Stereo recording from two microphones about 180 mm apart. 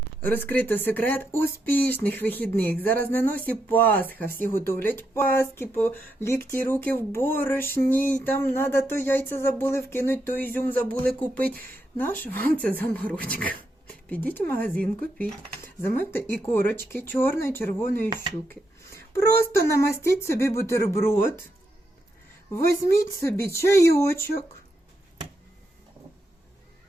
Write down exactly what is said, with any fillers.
Розкрито секрет успішних вихідних. Зараз на носі Пасха. Всі готовлять паски, по лікті руки в борошні. Там треба то яйця забули вкинуть, то ізюм забули купити. Наша вам ця заморочка? Підіть в магазин, купіть. Замовте і корочки чорної, червоної щуки. Просто намастіть собі бутерброд. Візьміть собі чайочок.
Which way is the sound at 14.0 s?
10° left (ahead or behind).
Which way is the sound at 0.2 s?
10° left (ahead or behind).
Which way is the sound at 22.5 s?
15° left (ahead or behind).